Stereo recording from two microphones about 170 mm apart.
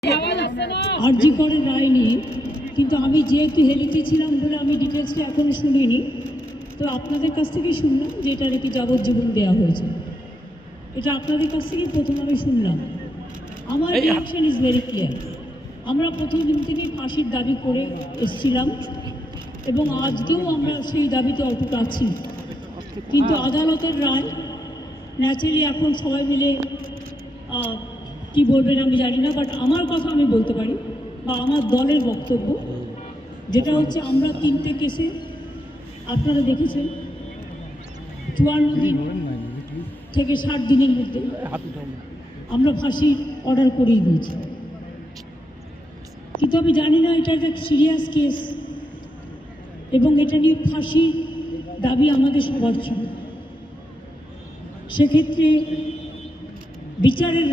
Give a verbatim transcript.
আরজি করের রায় নিয়ে, কিন্তু আমি যেহেতু হেলিতে ছিলাম বলে আমি ডিটেলসটা এখনও শুনিনি। তো আপনাদের কাছ থেকে শুনলাম যে এটা নাকি যাবজ্জীবন দেওয়া হয়েছে, এটা আপনাদের কাছ থেকেই প্রথম আমি শুনলাম। আমার রিঅ্যাকশন ইজ ভেরি ক্লিয়ার। আমরা প্রথম দিন থেকেই ফাঁসির দাবি করে এসেছিলাম এবং আজকেও আমরা সেই দাবিতে অটুট আছি। কিন্তু আদালতের রায় ন্যাচারালি এখন সবাই মিলে কি বলবেন আমি জানি না, বাট আমার কথা আমি বলতে পারি বা আমার দলের বক্তব্য যেটা হচ্ছে, আমরা তিনটে কেসে আপনারা দেখেছেন চুয়ান্ন দিন থেকে ষাট দিনের মধ্যে আমরা ফাঁসির অর্ডার করিয়ে দিয়েছি। কিন্তু আমি জানি না এটা একটা সিরিয়াস কেস এবং এটা নিয়ে ফাঁসির দাবি আমাদের সবার ছিল। সেক্ষেত্রে বিচারের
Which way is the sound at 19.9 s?
25° left (ahead or behind).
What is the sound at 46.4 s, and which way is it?
A woman's voice, 30° left (ahead or behind).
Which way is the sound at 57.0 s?
30° left (ahead or behind).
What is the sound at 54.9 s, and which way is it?
A woman's voice, 30° left (ahead or behind).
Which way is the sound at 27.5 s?
30° left (ahead or behind).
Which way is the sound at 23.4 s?
25° left (ahead or behind).